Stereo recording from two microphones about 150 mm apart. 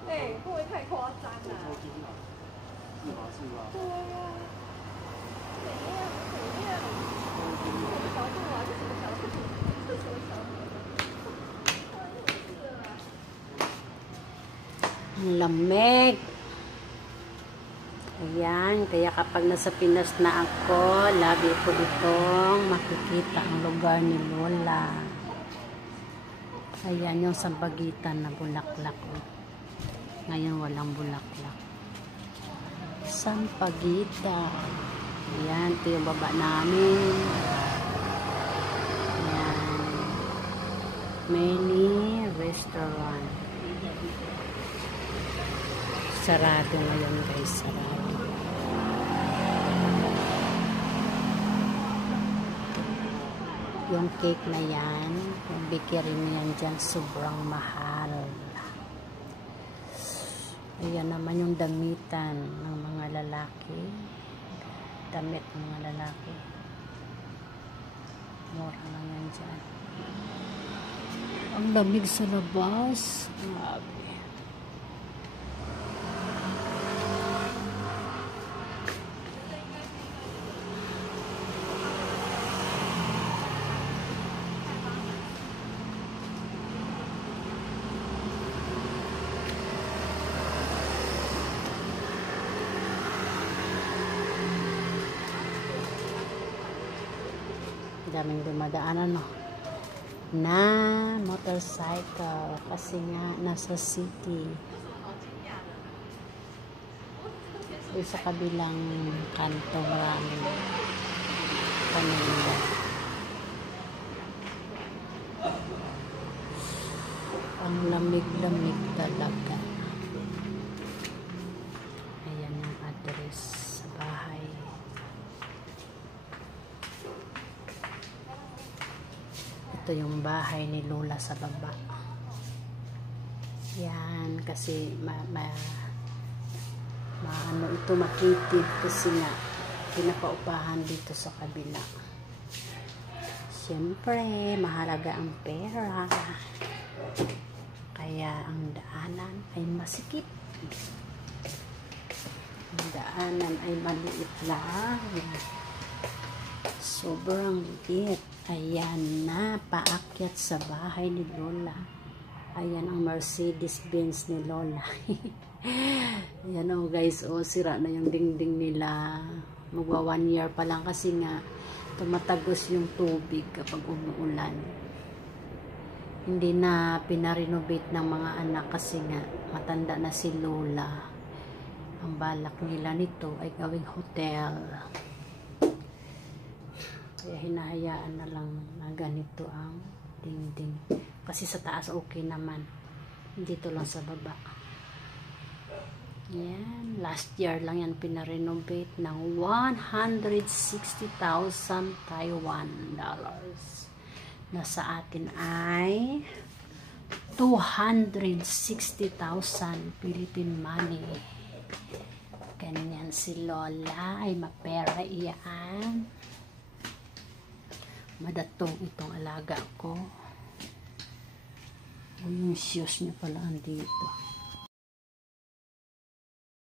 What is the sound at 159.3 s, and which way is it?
Speech, 20° left (ahead or behind).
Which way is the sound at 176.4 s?
10° left (ahead or behind).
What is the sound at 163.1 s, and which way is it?
A woman's voice, 20° left (ahead or behind).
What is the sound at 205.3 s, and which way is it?
Speech, 10° right (ahead or behind).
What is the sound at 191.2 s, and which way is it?
A woman's voice, 15° left (ahead or behind).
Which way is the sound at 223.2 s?
25° left (ahead or behind).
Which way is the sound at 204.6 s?
5° left (ahead or behind).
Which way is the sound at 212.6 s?
10° left (ahead or behind).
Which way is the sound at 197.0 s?
Centre (ahead or behind).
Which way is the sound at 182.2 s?
10° left (ahead or behind).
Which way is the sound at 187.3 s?
20° left (ahead or behind).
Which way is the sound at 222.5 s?
5° left (ahead or behind).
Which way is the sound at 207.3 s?
5° left (ahead or behind).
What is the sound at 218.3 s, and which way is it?
Speech, 10° left (ahead or behind).